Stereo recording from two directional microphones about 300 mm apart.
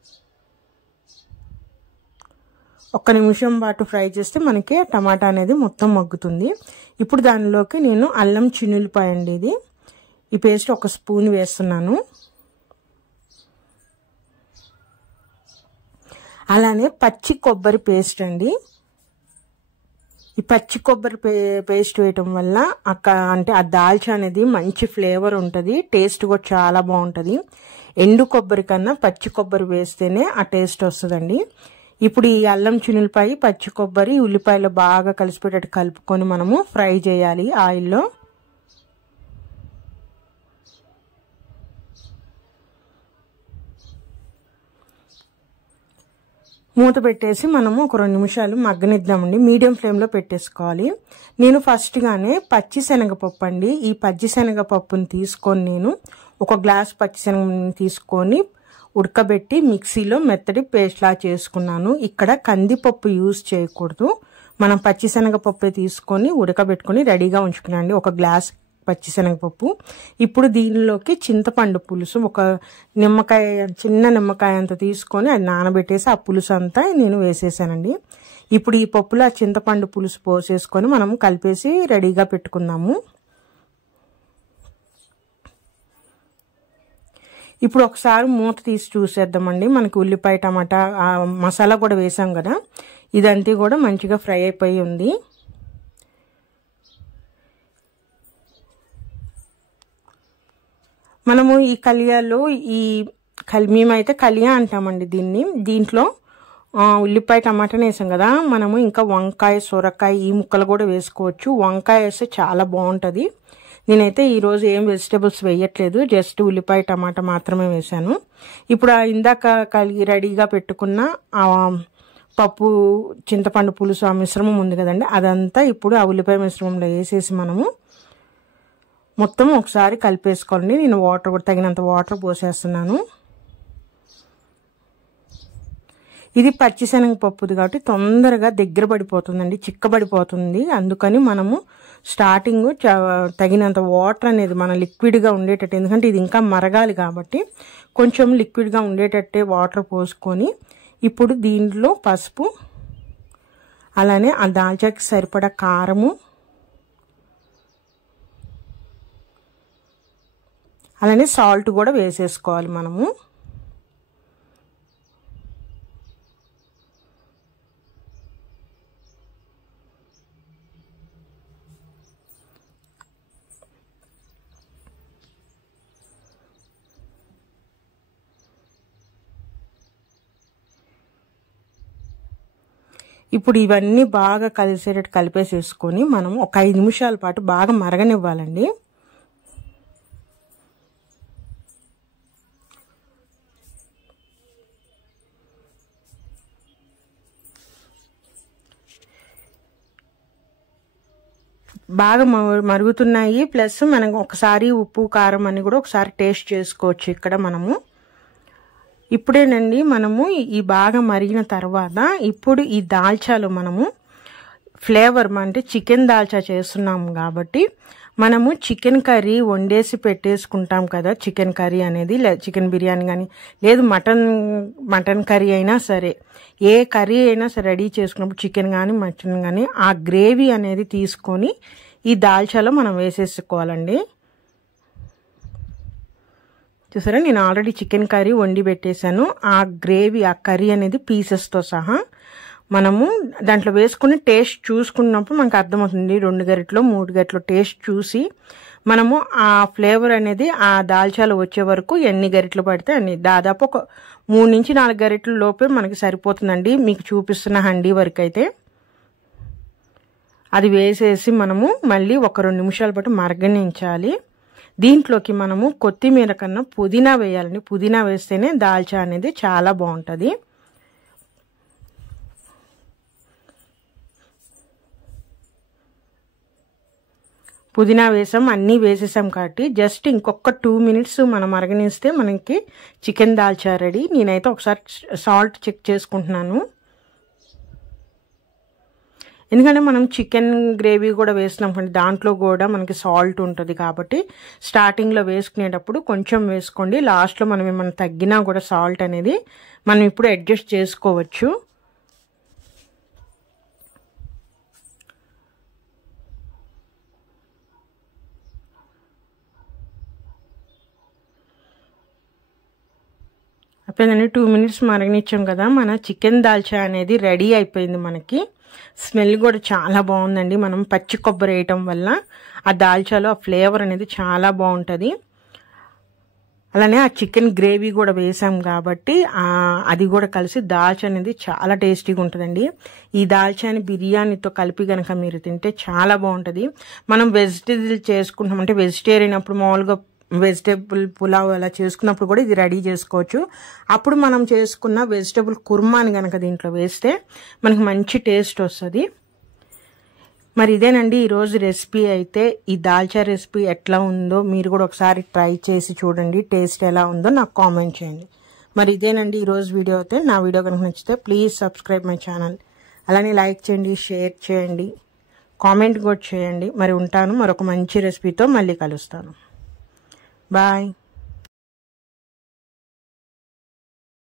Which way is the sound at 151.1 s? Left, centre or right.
Right.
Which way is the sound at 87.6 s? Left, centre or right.
Right.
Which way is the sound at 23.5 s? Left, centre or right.
Right.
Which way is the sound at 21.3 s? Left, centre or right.
Centre.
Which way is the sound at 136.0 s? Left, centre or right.
Centre.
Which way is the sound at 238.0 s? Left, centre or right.
Right.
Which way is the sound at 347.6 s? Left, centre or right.
Centre.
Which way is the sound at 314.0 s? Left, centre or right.
Centre.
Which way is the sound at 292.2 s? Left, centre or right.
Right.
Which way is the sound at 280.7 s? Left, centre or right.
Centre.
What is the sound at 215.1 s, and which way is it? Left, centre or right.
Speech, centre.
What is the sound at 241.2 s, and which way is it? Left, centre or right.
Speech, right.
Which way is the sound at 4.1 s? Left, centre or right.
Right.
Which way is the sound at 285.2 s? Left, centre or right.
Right.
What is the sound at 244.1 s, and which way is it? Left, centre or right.
A woman's voice, centre.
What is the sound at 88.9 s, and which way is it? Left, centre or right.
Speech, right.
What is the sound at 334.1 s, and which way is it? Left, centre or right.
Speech, right.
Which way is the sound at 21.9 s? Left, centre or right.
Right.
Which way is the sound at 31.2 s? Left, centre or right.
Centre.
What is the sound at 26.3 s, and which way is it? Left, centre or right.
Speech, right.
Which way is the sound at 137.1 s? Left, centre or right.
Right.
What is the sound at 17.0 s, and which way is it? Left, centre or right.
Speech, right.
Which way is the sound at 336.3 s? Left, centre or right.
Centre.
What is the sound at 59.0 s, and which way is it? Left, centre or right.
Speech, right.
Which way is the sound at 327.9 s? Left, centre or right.
Right.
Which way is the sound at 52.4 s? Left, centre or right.
Right.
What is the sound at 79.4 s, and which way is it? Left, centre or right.
Speech, right.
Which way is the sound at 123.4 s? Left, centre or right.
Right.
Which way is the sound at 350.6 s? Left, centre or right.
Right.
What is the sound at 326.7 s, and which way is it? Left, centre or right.
Speech, right.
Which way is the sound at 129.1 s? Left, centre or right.
Right.